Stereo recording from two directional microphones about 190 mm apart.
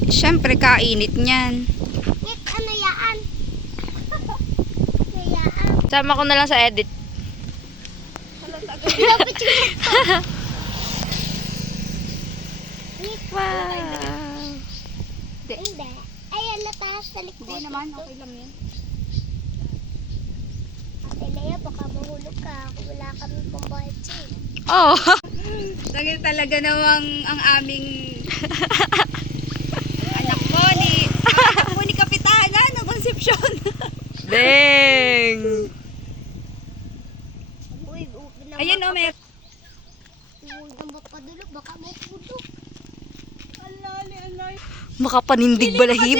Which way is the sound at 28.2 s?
Centre (ahead or behind).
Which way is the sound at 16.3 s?
30° right (ahead or behind).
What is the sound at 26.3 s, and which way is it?
Speech, 50° left (ahead or behind).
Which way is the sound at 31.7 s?
35° left (ahead or behind).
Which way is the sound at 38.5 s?
40° left (ahead or behind).